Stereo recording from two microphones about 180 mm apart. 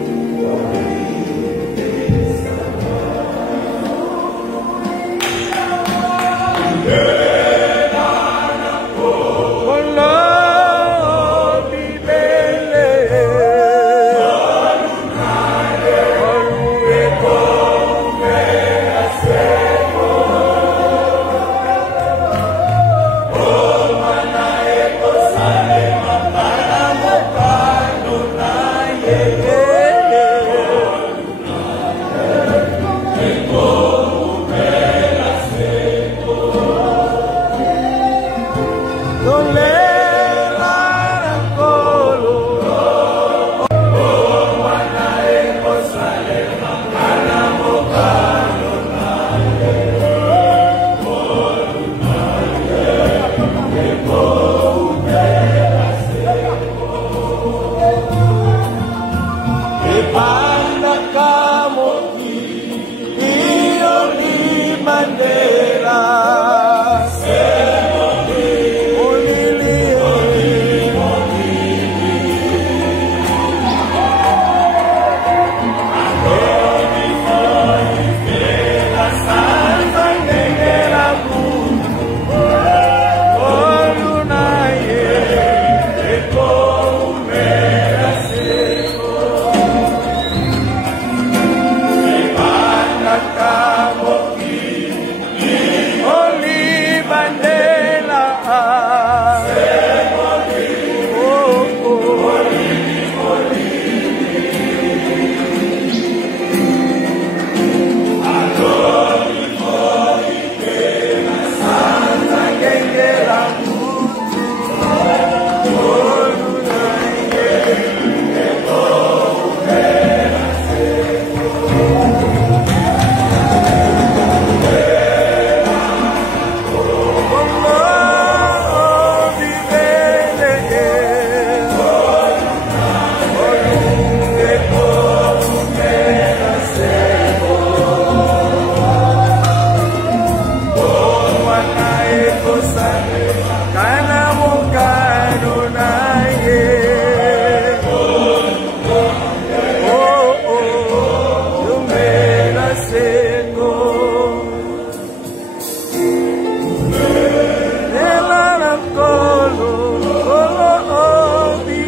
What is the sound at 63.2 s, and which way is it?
Music, 25° right (ahead or behind).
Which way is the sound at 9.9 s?
5° right (ahead or behind).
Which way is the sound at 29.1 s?
Centre (ahead or behind).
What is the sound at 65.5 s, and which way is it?
Music, 20° right (ahead or behind).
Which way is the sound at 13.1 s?
Centre (ahead or behind).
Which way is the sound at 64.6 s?
20° right (ahead or behind).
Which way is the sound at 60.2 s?
30° right (ahead or behind).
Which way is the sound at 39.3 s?
20° left (ahead or behind).